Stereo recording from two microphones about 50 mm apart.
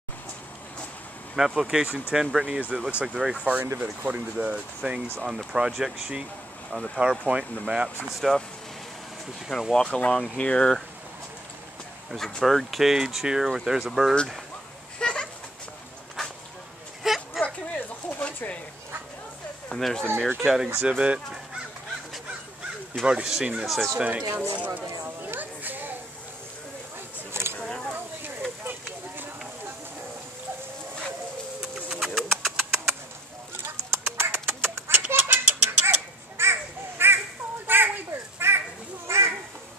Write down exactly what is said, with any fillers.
Map location ten, Brittany, is it looks like the very far end of it according to the things on the project sheet, on the PowerPoint and the maps and stuff. So you kind of walk along here. There's a bird cage here with there's a bird. Look, come here, there's a whole bunch right here. And there's the meerkat exhibit. You've already seen this, I think.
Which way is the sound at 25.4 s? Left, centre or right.
Right.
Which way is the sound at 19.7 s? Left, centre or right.
Left.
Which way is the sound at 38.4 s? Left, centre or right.
Right.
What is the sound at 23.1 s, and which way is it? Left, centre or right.
Speech, centre.